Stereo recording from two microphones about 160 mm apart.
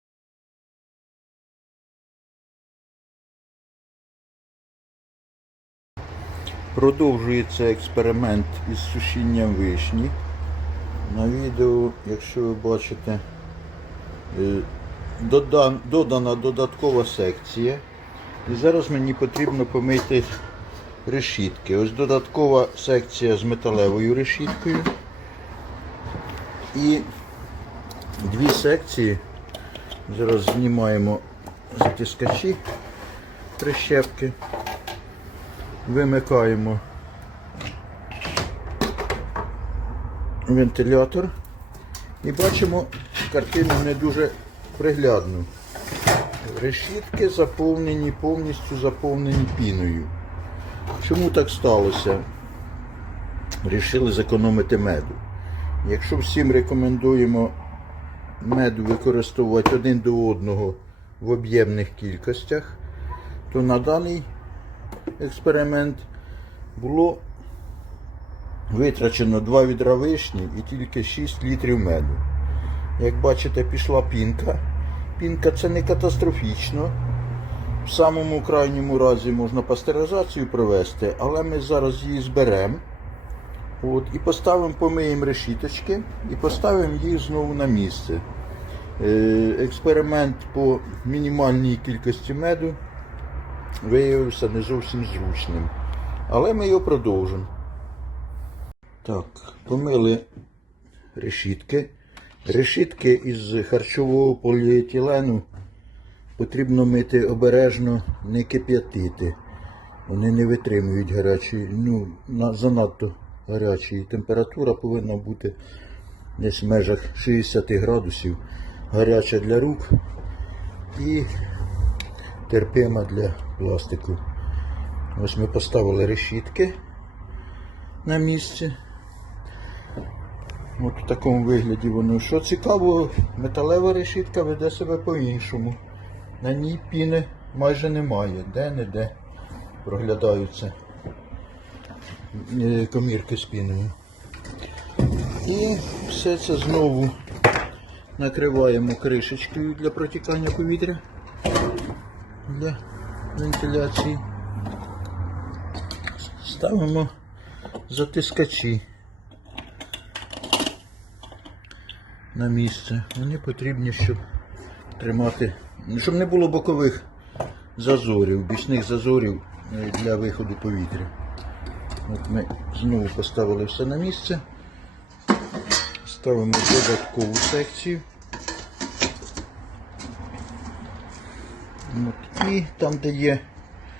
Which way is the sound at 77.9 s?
25° right (ahead or behind).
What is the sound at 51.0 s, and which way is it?
Speech, 35° right (ahead or behind).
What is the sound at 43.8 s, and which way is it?
Speech, 20° right (ahead or behind).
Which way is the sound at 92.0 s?
20° right (ahead or behind).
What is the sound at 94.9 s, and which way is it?
Speech, 20° right (ahead or behind).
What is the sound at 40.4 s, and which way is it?
Speech, 25° right (ahead or behind).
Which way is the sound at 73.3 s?
20° right (ahead or behind).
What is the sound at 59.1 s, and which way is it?
Speech, 25° right (ahead or behind).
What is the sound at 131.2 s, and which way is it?
Speech, 20° right (ahead or behind).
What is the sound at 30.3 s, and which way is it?
Speech, 20° right (ahead or behind).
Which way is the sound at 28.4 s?
20° right (ahead or behind).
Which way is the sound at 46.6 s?
20° right (ahead or behind).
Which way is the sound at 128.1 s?
25° right (ahead or behind).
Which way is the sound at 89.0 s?
25° right (ahead or behind).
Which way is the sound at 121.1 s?
20° right (ahead or behind).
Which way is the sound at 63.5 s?
25° right (ahead or behind).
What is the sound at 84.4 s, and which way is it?
Speech, 20° right (ahead or behind).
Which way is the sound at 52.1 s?
20° right (ahead or behind).